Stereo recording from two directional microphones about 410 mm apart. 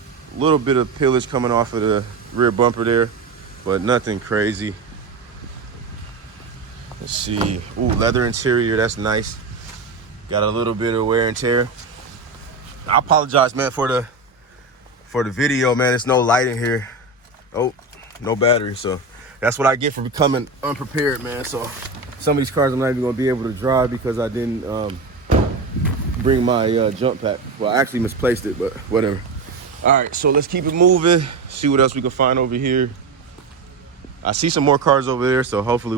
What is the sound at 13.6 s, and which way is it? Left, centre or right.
Speech, centre.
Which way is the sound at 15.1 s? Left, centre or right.
Centre.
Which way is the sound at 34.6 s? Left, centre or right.
Centre.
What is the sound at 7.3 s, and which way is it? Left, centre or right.
Speech, centre.